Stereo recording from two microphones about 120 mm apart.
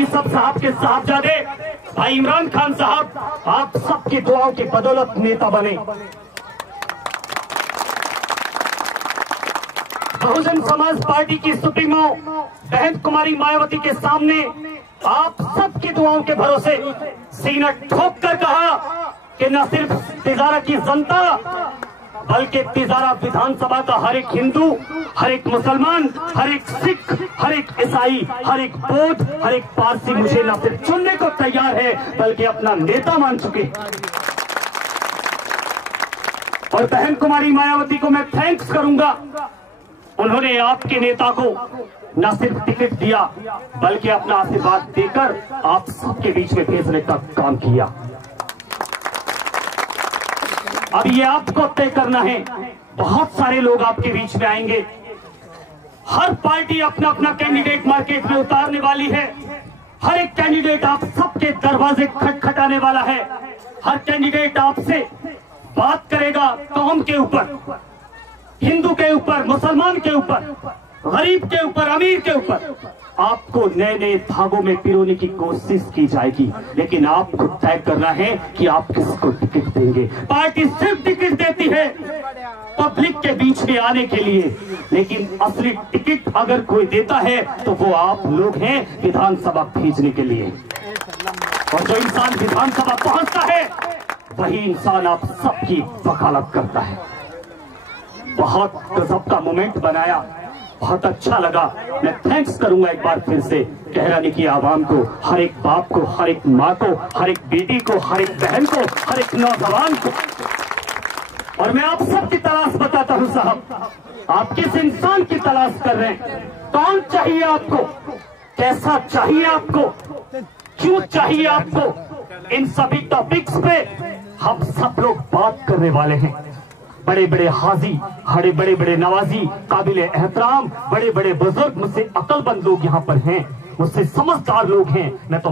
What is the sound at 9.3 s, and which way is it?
A man's voice, 20° right (ahead or behind).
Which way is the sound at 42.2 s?
25° right (ahead or behind).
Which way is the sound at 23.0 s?
25° right (ahead or behind).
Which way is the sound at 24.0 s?
Centre (ahead or behind).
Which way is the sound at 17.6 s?
25° right (ahead or behind).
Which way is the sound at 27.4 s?
20° right (ahead or behind).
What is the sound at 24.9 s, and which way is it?
Speech, 5° right (ahead or behind).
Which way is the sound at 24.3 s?
15° right (ahead or behind).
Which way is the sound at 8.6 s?
25° right (ahead or behind).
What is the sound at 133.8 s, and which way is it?
Speech, 35° right (ahead or behind).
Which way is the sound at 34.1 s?
25° right (ahead or behind).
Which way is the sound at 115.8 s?
20° right (ahead or behind).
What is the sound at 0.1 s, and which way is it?
A man's voice, 20° right (ahead or behind).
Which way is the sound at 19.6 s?
25° right (ahead or behind).